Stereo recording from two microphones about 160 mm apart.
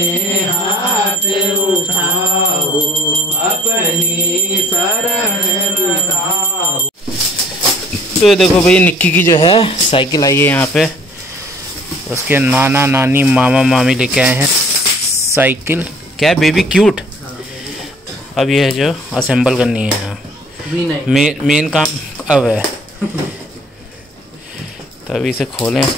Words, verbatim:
हाथ उठाओ अपनी शरण उठाओ। तो देखो भाई निक्की की जो है साइकिल आई है यहाँ पे, उसके नाना नानी मामा मामी लेके आए हैं साइकिल। क्या है बेबी क्यूट। अब ये है जो असेंबल करनी है यहाँ, मेन मेन काम अब है। तो अभी इसे खोलें।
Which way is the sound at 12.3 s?
15° right (ahead or behind).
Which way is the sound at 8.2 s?
5° left (ahead or behind).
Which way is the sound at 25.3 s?
10° left (ahead or behind).